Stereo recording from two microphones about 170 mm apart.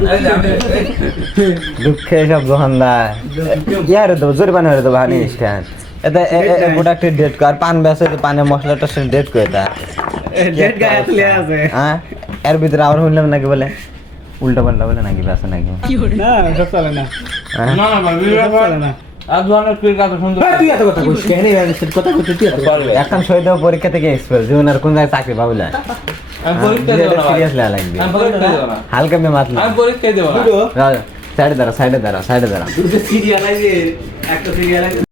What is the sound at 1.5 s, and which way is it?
Speech, centre (ahead or behind).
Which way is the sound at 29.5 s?
30° left (ahead or behind).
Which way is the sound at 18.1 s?
Centre (ahead or behind).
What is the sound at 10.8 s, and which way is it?
A man's voice, 80° right.